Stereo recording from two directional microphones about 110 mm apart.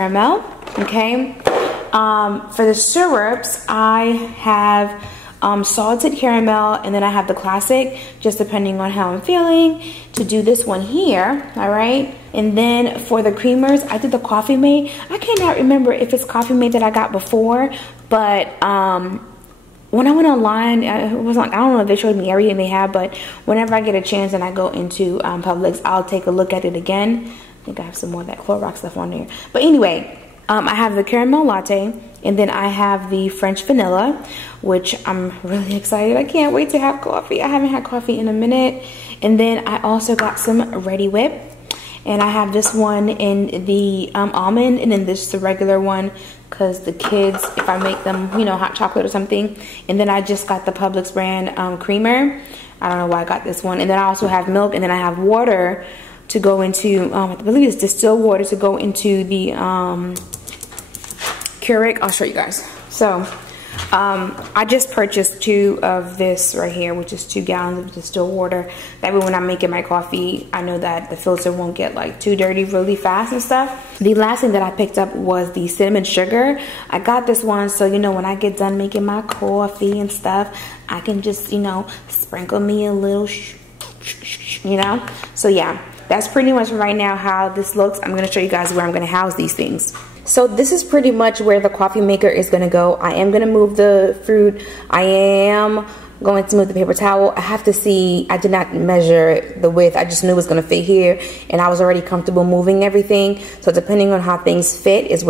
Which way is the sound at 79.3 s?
35° left (ahead or behind).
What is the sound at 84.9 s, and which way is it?
A woman's voice, 20° left (ahead or behind).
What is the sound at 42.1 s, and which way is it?
A woman's voice, 20° left (ahead or behind).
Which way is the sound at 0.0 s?
15° left (ahead or behind).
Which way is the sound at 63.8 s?
20° left (ahead or behind).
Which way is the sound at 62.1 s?
40° left (ahead or behind).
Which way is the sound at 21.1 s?
15° left (ahead or behind).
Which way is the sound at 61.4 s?
20° left (ahead or behind).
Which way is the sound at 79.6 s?
20° left (ahead or behind).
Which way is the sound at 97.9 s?
20° right (ahead or behind).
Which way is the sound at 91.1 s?
15° right (ahead or behind).